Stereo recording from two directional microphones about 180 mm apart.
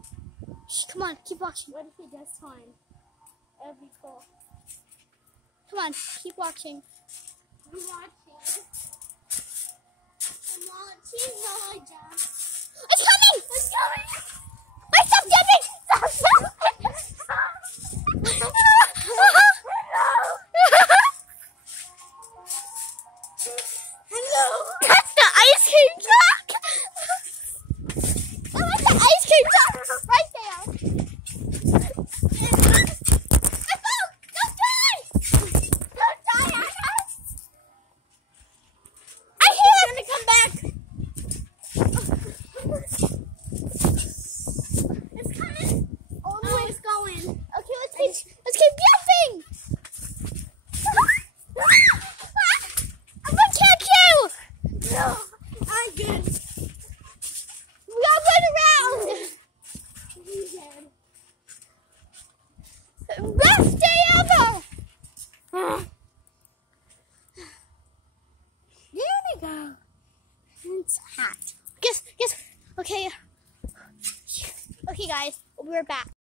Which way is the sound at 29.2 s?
40° right (ahead or behind).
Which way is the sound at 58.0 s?
35° right (ahead or behind).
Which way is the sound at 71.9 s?
5° left (ahead or behind).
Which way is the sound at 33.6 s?
Centre (ahead or behind).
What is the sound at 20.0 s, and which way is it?
Wail, 15° left (ahead or behind).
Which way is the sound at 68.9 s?
50° left (ahead or behind).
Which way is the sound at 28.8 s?
25° right (ahead or behind).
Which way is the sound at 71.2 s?
20° left (ahead or behind).